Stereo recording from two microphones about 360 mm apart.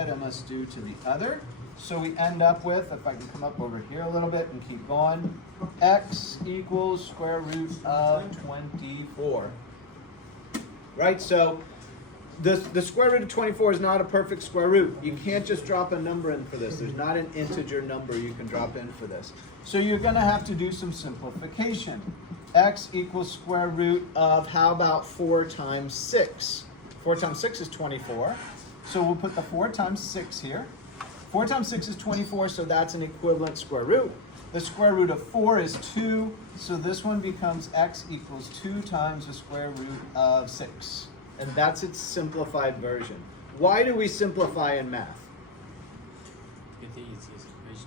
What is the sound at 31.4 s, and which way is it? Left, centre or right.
Speech, centre.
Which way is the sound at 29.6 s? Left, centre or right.
Centre.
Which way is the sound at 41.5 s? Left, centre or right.
Centre.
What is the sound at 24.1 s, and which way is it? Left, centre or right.
Speech, centre.